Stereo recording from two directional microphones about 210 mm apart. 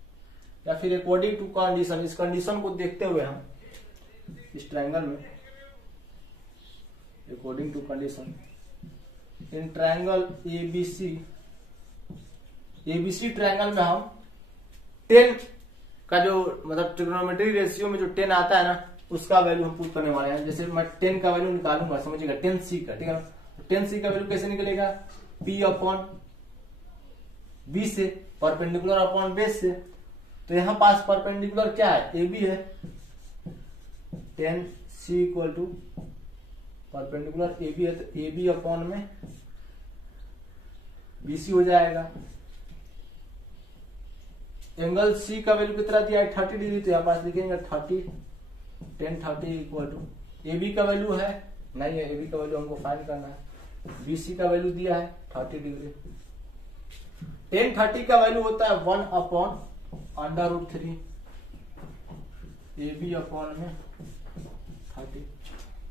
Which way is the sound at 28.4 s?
20° right (ahead or behind).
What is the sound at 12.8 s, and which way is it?
Speech, 20° right (ahead or behind).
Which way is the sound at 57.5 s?
15° right (ahead or behind).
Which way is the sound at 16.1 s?
5° right (ahead or behind).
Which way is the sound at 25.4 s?
15° right (ahead or behind).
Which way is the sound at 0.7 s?
20° right (ahead or behind).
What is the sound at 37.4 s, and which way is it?
Speech, 15° right (ahead or behind).